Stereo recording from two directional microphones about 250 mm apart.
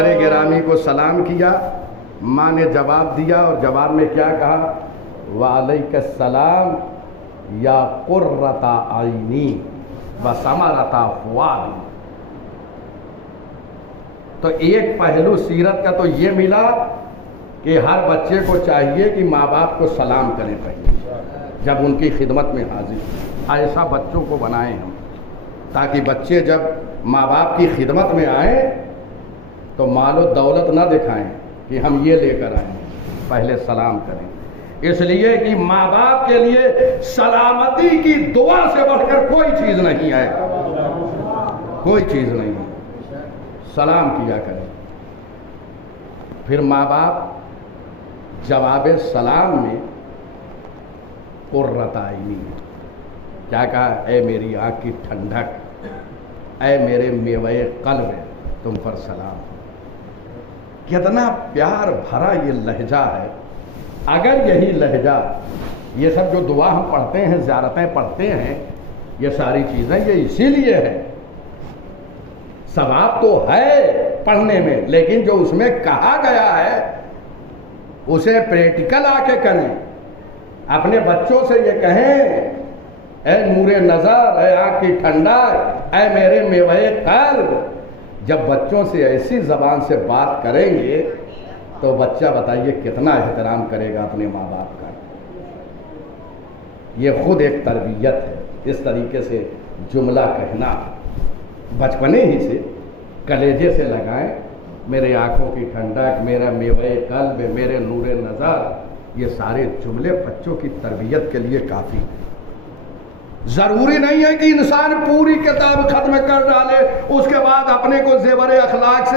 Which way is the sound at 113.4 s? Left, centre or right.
Left.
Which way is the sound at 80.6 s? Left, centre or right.
Left.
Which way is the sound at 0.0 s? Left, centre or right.
Left.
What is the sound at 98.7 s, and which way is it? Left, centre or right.
A man's voice, left.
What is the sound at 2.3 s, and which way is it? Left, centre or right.
A man's voice, left.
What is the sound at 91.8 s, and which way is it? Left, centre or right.
A man's voice, left.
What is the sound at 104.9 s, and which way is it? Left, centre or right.
A man's voice, left.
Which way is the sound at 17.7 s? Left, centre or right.
Left.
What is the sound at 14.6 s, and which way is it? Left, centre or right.
A man's voice, left.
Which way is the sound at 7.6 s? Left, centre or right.
Left.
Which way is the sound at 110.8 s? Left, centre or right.
Left.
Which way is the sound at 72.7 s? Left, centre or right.
Left.